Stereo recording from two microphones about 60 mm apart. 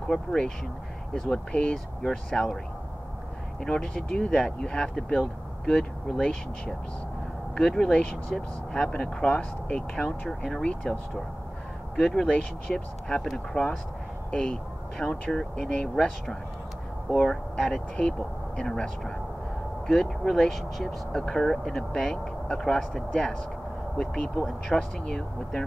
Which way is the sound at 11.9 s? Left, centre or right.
Centre.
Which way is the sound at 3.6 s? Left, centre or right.
Centre.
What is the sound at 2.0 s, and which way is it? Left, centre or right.
Speech, centre.